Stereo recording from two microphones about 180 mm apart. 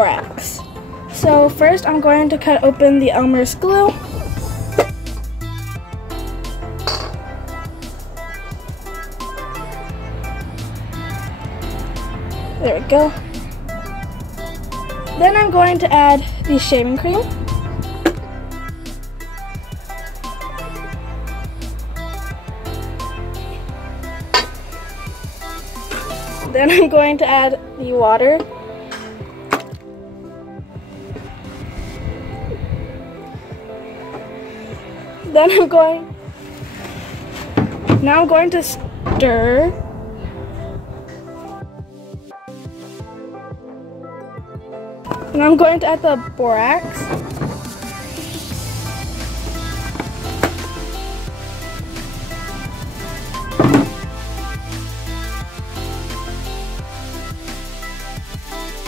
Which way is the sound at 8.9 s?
Centre (ahead or behind).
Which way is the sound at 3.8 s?
Centre (ahead or behind).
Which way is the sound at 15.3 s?
50° left (ahead or behind).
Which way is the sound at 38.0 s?
45° left (ahead or behind).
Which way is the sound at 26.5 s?
45° left (ahead or behind).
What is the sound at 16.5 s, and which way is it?
Speech, 25° left (ahead or behind).